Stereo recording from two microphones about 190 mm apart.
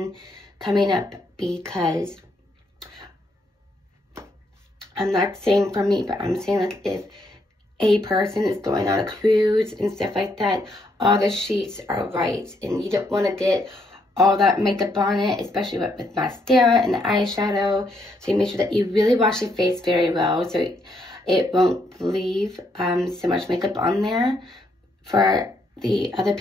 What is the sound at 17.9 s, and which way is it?
Speech, 5° left (ahead or behind).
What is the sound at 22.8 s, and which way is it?
Speech, 15° right (ahead or behind).